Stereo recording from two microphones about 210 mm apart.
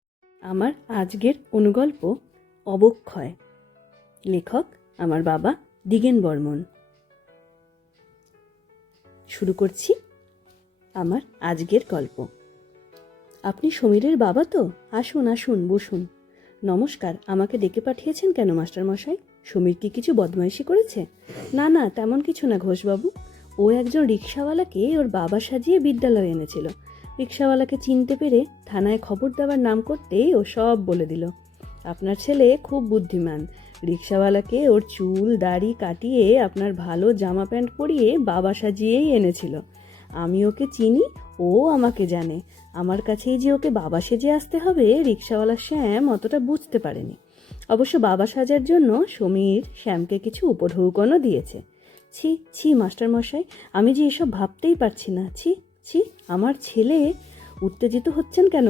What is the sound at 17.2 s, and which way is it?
Speech, 5° left (ahead or behind).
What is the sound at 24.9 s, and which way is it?
Speech, 5° left (ahead or behind).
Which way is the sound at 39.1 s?
10° left (ahead or behind).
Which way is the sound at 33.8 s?
15° left (ahead or behind).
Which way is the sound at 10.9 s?
10° left (ahead or behind).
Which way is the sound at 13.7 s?
10° left (ahead or behind).